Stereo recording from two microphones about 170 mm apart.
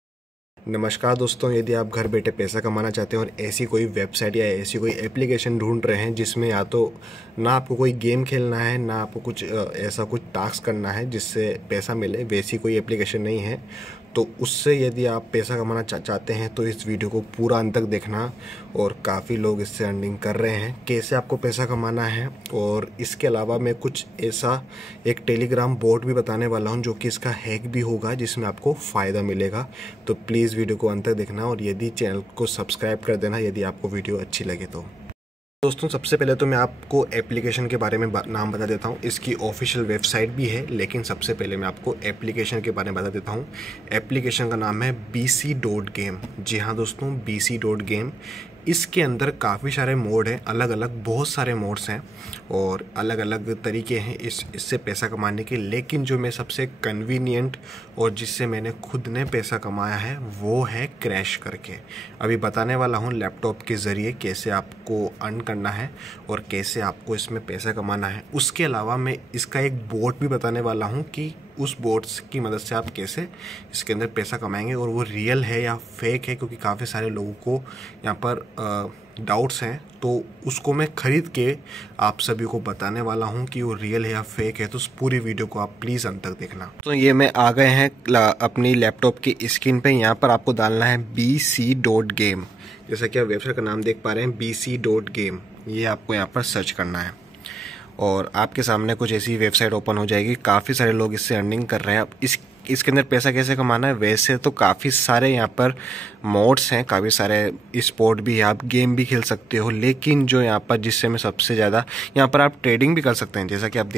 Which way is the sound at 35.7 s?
35° right (ahead or behind).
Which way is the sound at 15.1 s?
15° right (ahead or behind).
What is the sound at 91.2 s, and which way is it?
Speech, 15° left (ahead or behind).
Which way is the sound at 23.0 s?
5° right (ahead or behind).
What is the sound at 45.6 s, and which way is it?
A man's voice, centre (ahead or behind).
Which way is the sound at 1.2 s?
Centre (ahead or behind).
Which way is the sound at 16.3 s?
Centre (ahead or behind).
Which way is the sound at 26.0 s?
15° right (ahead or behind).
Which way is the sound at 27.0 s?
Centre (ahead or behind).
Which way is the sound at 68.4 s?
Centre (ahead or behind).